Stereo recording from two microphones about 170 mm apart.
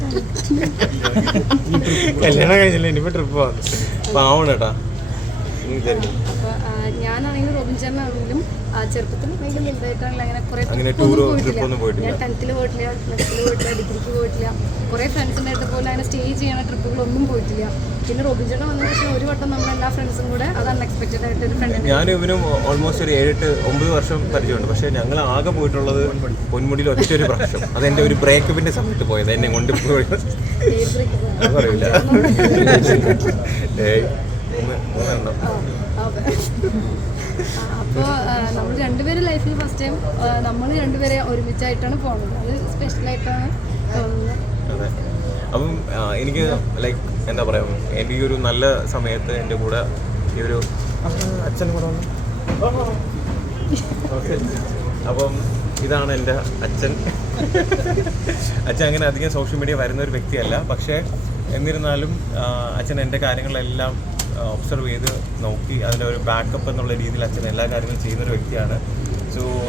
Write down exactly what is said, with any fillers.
കല്യാണം കഴിഞ്ഞില്ല, ഇനിയിപ്പോൾ ട്രിപ്പ് പോകുന്നു. പാവണം കേട്ടാ. ഞാനാണെങ്കിലും റോബിൻ ചേട്ടനാണെങ്കിലും ചെറുപ്പത്തിൽ ഭയങ്കര വലുതായിട്ടാണല്ലോ അങ്ങനെ കുറെ പോയിട്ടില്ല. ഞാൻ ടെൻത്തിൽ പോയിട്ടില്ല, പ്ലസ് ടു പോയിട്ടില്ല, ഡിഗ്രിക്ക് പോയിട്ടില്ല. കുറേ ഫ്രണ്ട്സിൻ്റെ പോലെ അങ്ങനെ സ്റ്റേ ചെയ്യണ ട്രിപ്പുകളൊന്നും പോയിട്ടില്ല. പിന്നെ റോബിൻ ചേട്ടൻ വന്ന ശേഷം ഒരു വട്ടം നമ്മളെല്ലാ ഫ്രണ്ട്സും കൂടെ അത് അൺഎക്സ്പെക്റ്റഡ് ആയിട്ട് ഒരു ഫ്രണ്ട്. ഞാനും ഇവനും ഓൾമോസ്റ്റ് ഒരു ഏഴെട്ട് ഒമ്പത് വർഷം പരിചയമുണ്ട്. പക്ഷേ ഞങ്ങൾ ആകെ പോയിട്ടുള്ളത് പൊന്മുടിയിൽ ഒറ്റ ഒരു പ്രാവശ്യം. അതെൻ്റെ ഒരു ബ്രേക്കപ്പിൻ്റെ സമയത്ത് പോയത്. എന്നെ കൊണ്ട് പോയി പറയില്ല. അപ്പോൾ നമ്മൾ രണ്ടുപേരും ലൈഫിൽ ഫസ്റ്റ് ടൈം നമ്മൾ രണ്ടുപേരെ ഒരുമിച്ചായിട്ടാണ് പോകുന്നത്. അത് സ്പെഷ്യലായിട്ടാണ് തോന്നുന്നത്. അതെ. അപ്പം എനിക്ക് ലൈക്ക് എന്താ പറയുക, എൻ്റെ ഈ ഒരു നല്ല സമയത്ത് എൻ്റെ കൂടെ ഈ ഒരു അച്ഛനും കൂടെ വന്നു. ഓക്കെ. അപ്പം ഇതാണ് എൻ്റെ അച്ഛൻ. അച്ഛൻ അങ്ങനെ അധികം സോഷ്യൽ മീഡിയ വരുന്ന ഒരു വ്യക്തിയല്ല. പക്ഷേ എന്നിരുന്നാലും അച്ഛൻ എൻ്റെ കാര്യങ്ങളെല്ലാം ഒബ്സർവ് ചെയ്ത് നോക്കി അതിൻ്റെ ഒരു ബാക്കപ്പ് എന്നുള്ള രീതിയിൽ അച്ഛൻ എല്ലാ കാര്യങ്ങളും ചെയ്യുന്നൊരു വ്യക്തിയാണ്. സോ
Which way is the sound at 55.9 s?
20° left (ahead or behind).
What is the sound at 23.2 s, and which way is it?
Speech, 15° left (ahead or behind).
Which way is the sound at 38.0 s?
30° left (ahead or behind).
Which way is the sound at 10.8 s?
20° left (ahead or behind).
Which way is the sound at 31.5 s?
20° left (ahead or behind).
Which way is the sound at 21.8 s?
10° left (ahead or behind).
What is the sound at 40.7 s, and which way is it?
Speech, 35° left (ahead or behind).